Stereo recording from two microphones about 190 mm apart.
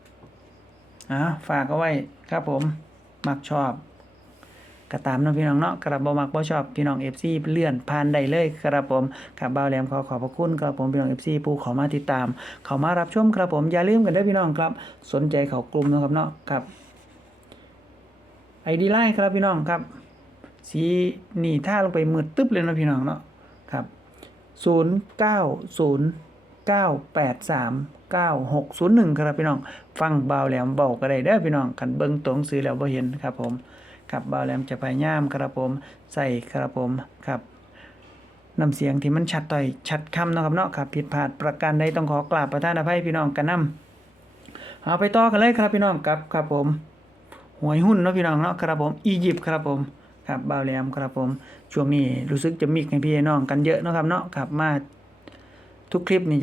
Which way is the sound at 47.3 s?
5° right (ahead or behind).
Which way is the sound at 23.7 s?
20° right (ahead or behind).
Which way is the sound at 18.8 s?
25° right (ahead or behind).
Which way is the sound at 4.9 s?
10° right (ahead or behind).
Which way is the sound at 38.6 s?
15° right (ahead or behind).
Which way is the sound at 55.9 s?
10° right (ahead or behind).